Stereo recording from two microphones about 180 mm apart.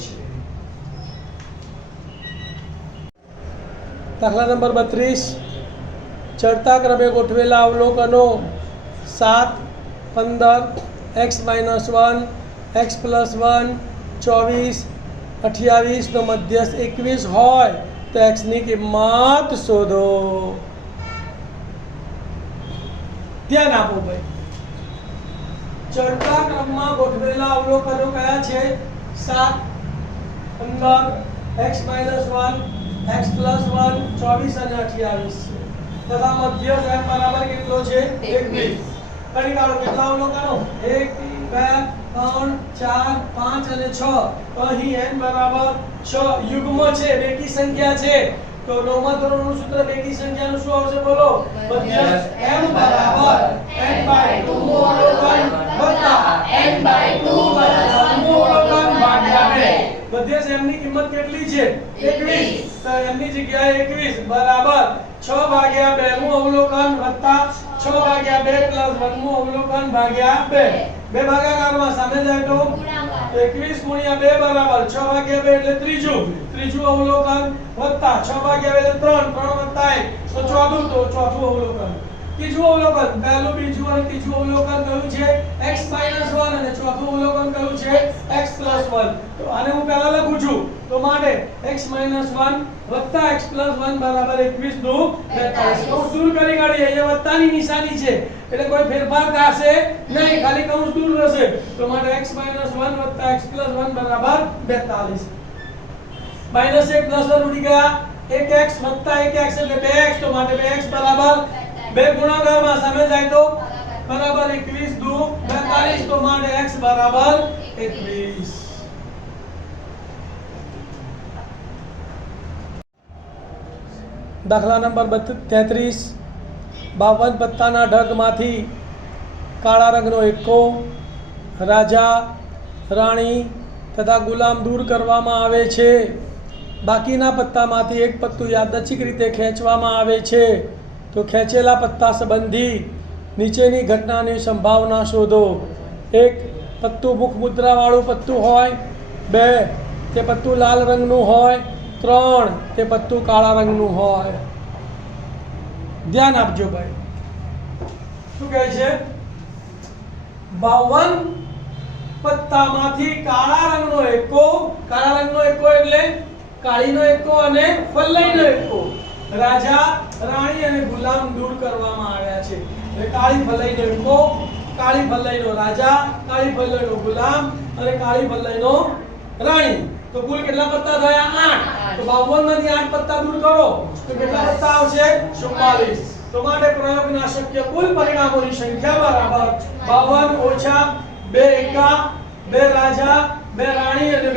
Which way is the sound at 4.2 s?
25° right (ahead or behind).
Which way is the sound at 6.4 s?
25° right (ahead or behind).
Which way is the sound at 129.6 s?
25° right (ahead or behind).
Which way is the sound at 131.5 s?
25° right (ahead or behind).